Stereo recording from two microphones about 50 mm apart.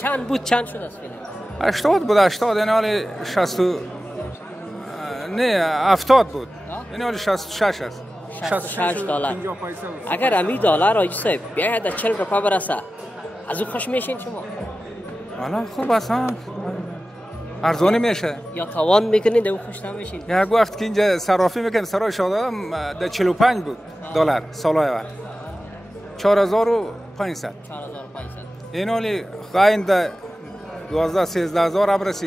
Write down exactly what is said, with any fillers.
چند بود چند شد از فیلم؟ هشتاد بود هشتاد یعنی حالی شصت نه هفتاد بود یعنی حالی شصت و شش است شصت و شش دلار. اگر امی دلار آجی صاحب بیاید از چهل روپا برسه از او خوش میشین شما؟ والا خوب است ها ارزانی میشه یا توان میکنید او خوش نمیشین؟ یک وقت که اینجا صرافی میکنیم سرای شادادم در چهل و پنج بود دلار سالای اول چهار هزار و پانصد این حالی خواهیم در دوازده سیزده هزار هم رسید.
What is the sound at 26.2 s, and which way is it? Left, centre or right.
Speech, centre.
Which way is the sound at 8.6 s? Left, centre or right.
Left.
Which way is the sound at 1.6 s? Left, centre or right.
Centre.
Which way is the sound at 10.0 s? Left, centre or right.
Left.